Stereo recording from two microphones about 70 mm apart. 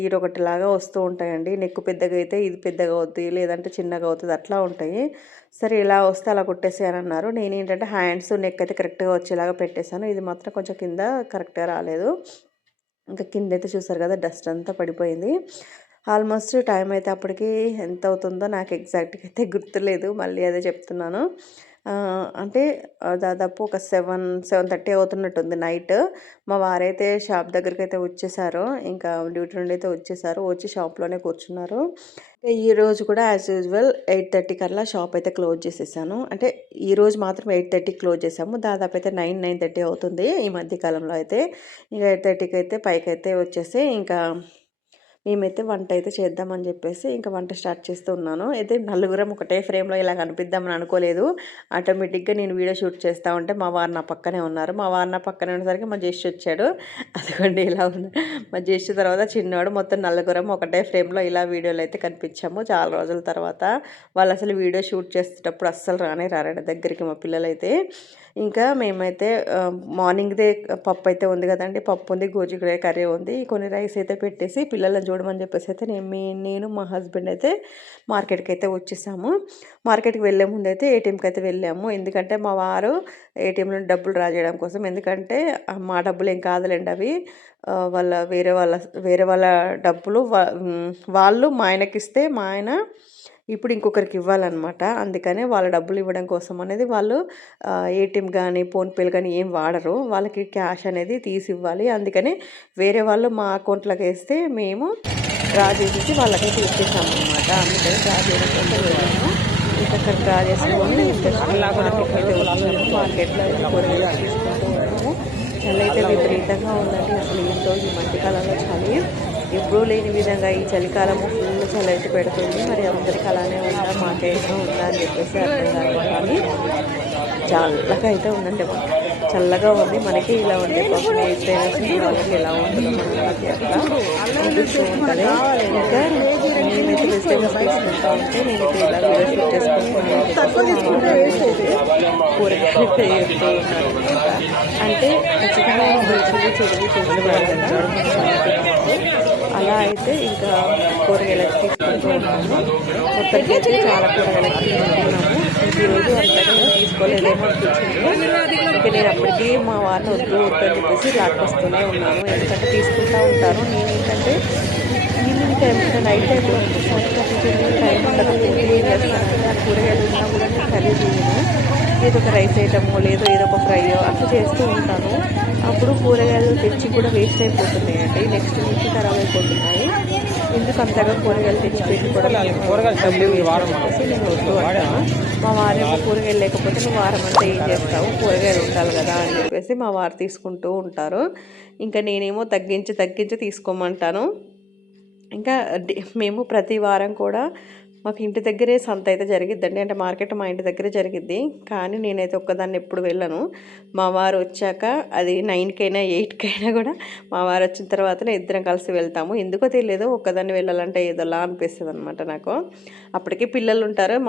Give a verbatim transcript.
ఈరొకటిలాగా వస్తూ ఉంటాయండి. నెక్కు పెద్దగా అయితే ఇది పెద్దగా అవుతుంది, లేదంటే చిన్నగా అవుతుంది, అట్లా ఉంటాయి. సరే ఇలా వస్తే అలా కుట్టేసేయనన్నారు. నేనేంటంటే హ్యాండ్స్ నెక్ అయితే కరెక్ట్గా వచ్చేలాగా పెట్టేశాను. ఇది మాత్రం కొంచెం కింద కరెక్ట్గా రాలేదు. ఇంకా కింద అయితే చూసారు కదా డస్ట్ అంతా పడిపోయింది. ఆల్మోస్ట్ టైం అయితే అప్పటికి ఎంత అవుతుందో నాకు ఎగ్జాక్ట్గా అయితే గుర్తులేదు, మళ్ళీ అదే చెప్తున్నాను. అంటే దాదాపు ఒక సెవెన్ సెవెన్ థర్టీ అవుతున్నట్టుంది నైట్. మా వారైతే షాప్ దగ్గరికి అయితే వచ్చేసారు, ఇంకా డ్యూటీ నుండి అయితే వచ్చేసారు, వచ్చి షాప్లోనే కూర్చున్నారు. ఈరోజు కూడా యాజ్ యూజువల్ ఎయిట్ థర్టీ కల్లా షాప్ అయితే క్లోజ్ చేసేసాను. అంటే ఈరోజు మాత్రం ఎయిట్ థర్టీకి క్లోజ్ చేసాము. దాదాపు అయితే నైన్ నైన్ థర్టీ అవుతుంది ఈ మధ్యకాలంలో అయితే. ఇంకా ఎయిట్ థర్టీకి అయితే పైకి అయితే వచ్చేసి ఇంకా మేమైతే వంట అయితే చేద్దామని చెప్పేసి ఇంకా వంట స్టార్ట్ చేస్తూ ఉన్నాను. అయితే నలుగురం ఒకటే ఫ్రేమ్లో ఇలా కనిపిద్దామని అనుకోలేదు. ఆటోమేటిక్గా నేను వీడియో షూట్ చేస్తూ ఉంటే మా వారు నా పక్కనే ఉన్నారు. మా వారు నా పక్కనే ఉండేసరికి మా జ్యేష్ఠ వచ్చాడు. అదిగోండి ఇలా ఉంది మా జ్యేష్ఠ. తర్వాత చిన్నవాడు, మొత్తం నలుగురం ఒకటే ఫ్రేమ్లో ఇలా వీడియోలు అయితే కనిపించాము చాలా రోజుల తర్వాత. వాళ్ళు అసలు వీడియో షూట్ చేసేటప్పుడు అస్సలు రానే రారండి దగ్గరికి మా పిల్లలైతే. ఇంకా మేమైతే మార్నింగ్దే పప్పు అయితే ఉంది కదండి, పప్పు ఉంది, గోజుగూర కర్రీ ఉంది, కొన్ని రైస్ అయితే పెట్టేసి పిల్లలను చూడమని చెప్పేసి అయితే నేను నేను మా హస్బెండ్ అయితే మార్కెట్కి అయితే వచ్చేసాము. మార్కెట్కి వెళ్ళే ముందు అయితే ఏటీఎంకి అయితే వెళ్ళాము. ఎందుకంటే మా వారు ఏటీఎంలో డబ్బులు డ్రా చేయడం కోసం. ఎందుకంటే మా డబ్బులు ఏం కాదులేండి, అవి వాళ్ళ వేరే వాళ్ళ వేరే వాళ్ళ డబ్బులు వాళ్ళు మా ఆయనకి ఇస్తే మా ఆయన ఇప్పుడు ఇంకొకరికి ఇవ్వాలన్నమాట. అందుకనే వాళ్ళ డబ్బులు ఇవ్వడం కోసం అనేది వాళ్ళు ఏటీఎం కానీ ఫోన్పేలు కానీ ఏం వాడరు, వాళ్ళకి క్యాష్ అనేది తీసి ఇవ్వాలి. అందుకని వేరే వాళ్ళు మా అకౌంట్లోకి వేస్తే మేము డ్రా చేసేసి వాళ్ళకైతే ఇచ్చేసాము అనమాట. అందుకని డ్రా చేయడం కోసం వెళ్ళాము. ఇంకా అక్కడ డ్రా చేసుకొని మార్కెట్కి వచ్చాము. మార్కెట్లో అయితే కూరగాయలు తీసుకుంటూ ఉన్నాము. చలి అయితే విపరీతంగా ఉందండి అసలు ఏంటో ఈ మధ్యకాలంలో చలి ఎప్పుడూ లేని విధంగా ఈ చలికాలము ఫుల్ చలి అయితే పెడుతుంది. మరి అందరికీ అలానే ఉందా మాకైనా ఉందా అని చెప్పేసి అర్థం కాదు, కానీ చల్లగా అయితే ఉందండి, చల్లగా ఉంది. మనకి ఇలా ఉండే పాపం వాళ్ళకి ఎలా ఉంటుందో మనకి అట్లా అనిపిస్తూ ఉంటుంది. ఇంకా నేనైతే వెజిటేబుల్స్ తీసుకుంటా ఉంటే నేనైతే ఇలా వీడియో షూట్ చేసుకుంటున్నాను. కూరగాయలు అయితే వేస్తూ ఉన్నాను అనమాట. అంటే ఖచ్చితంగా మంచిగా చెరువు చేసుకోవాలి కదా, అలా అయితే ఇంకా కూరగాయలకు తీసుకుంటూ ఉన్నాము. మొత్తానికి అయితే చాలా కూరగాయలకు తీసుకుంటున్నాము. ఈరోజు అంతగా తీసుకోలేదేమో అనిపించింది. ఇంకా నేను అప్పటికీ మా వారిని వద్దు వద్దు అని చెప్పేసి లాక్కొస్తూనే ఉన్నాను. ఎందుకంటే తీసుకుంటూ ఉంటారు. నేను ఏంటంటే ఈవినింగ్ టైం అంటే నైట్ టైంలో టైం ఉండదు, ఏం చేస్తానంటే ఆ కూరగాయలు ఉన్నా కూడా నేను కర్రీ చేయను. ఏదో ఒక రైస్ ఐటమో లేదో ఏదో ఒక ఫ్రైయో అట్లా చేస్తూ ఉంటాను. అప్పుడు కూరగాయలు తెచ్చి కూడా వేస్ట్ అయిపోతున్నాయండి, నెక్స్ట్ నుంచి ఖరాబ్ అయిపోతున్నాయి. ఎందుకు అంతగా కూరగాయలు తెచ్చి పెట్టి కూడా డబ్బులు వేసి నేను వద్దు అంటాను. మా వారేమో కూరగాయలు లేకపోతే నువ్వు వారం అంతా ఏం చేస్తావు, కూరగాయలు ఉండాలి కదా అని చెప్పేసి మా వారు తీసుకుంటూ ఉంటారు. ఇంకా నేనేమో తగ్గించి తగ్గించి తీసుకోమంటాను. ఇంకా మేము ప్రతి వారం కూడా మాకు ఇంటి దగ్గరే సంత అయితే జరిగిద్దండి, అంటే మార్కెట్ మా ఇంటి దగ్గరే జరిగిద్ది. కానీ నేనైతే ఒక్కదాన్ని ఎప్పుడు వెళ్ళను. మా వారు వచ్చాక అది నైన్కైనా ఎయిట్కైనా కూడా మా వారు వచ్చిన తర్వాతనే ఇద్దరం కలిసి వెళ్తాము. ఎందుకో తెలియదు, ఒక్కదాన్ని వెళ్ళాలంటే ఏదోలా అనిపిస్తుంది అనమాట నాకు. అప్పటికే పిల్లలు ఉంటారు.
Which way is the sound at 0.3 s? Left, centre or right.
Left.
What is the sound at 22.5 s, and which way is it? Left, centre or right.
A woman's voice, left.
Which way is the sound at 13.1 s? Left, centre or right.
Left.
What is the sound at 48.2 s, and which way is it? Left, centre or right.
A woman's voice, left.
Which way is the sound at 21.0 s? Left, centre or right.
Centre.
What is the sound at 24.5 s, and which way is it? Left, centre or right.
A woman's voice, left.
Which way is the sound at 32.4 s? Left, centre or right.
Left.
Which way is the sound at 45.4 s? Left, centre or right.
Left.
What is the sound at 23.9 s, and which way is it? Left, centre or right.
A woman's voice, left.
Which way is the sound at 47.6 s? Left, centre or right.
Left.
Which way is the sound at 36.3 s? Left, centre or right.
Left.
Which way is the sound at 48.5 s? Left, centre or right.
Left.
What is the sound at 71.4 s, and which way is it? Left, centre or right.
A woman's voice, left.